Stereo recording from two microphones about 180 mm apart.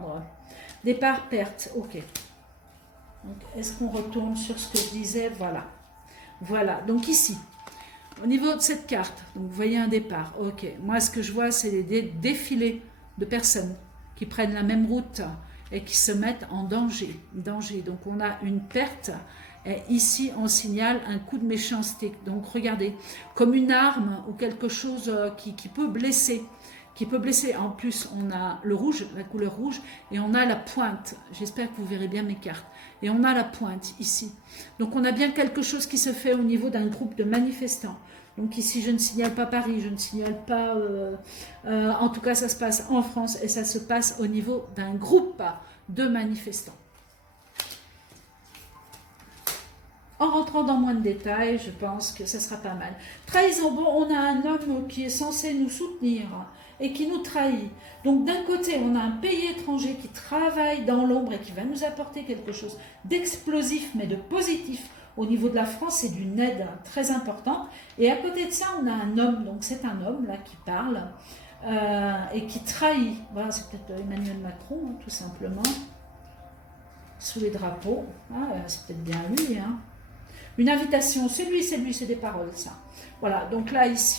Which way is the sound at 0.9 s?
55° right (ahead or behind).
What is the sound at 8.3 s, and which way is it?
Speech, 65° right (ahead or behind).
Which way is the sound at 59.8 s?
50° right (ahead or behind).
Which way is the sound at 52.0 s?
50° right (ahead or behind).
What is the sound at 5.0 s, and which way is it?
Speech, 50° right (ahead or behind).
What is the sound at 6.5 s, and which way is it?
Speech, 60° right (ahead or behind).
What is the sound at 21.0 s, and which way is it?
A woman's voice, 65° right (ahead or behind).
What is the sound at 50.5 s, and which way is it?
A woman's voice, 50° right (ahead or behind).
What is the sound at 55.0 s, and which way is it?
A woman's voice, 50° right (ahead or behind).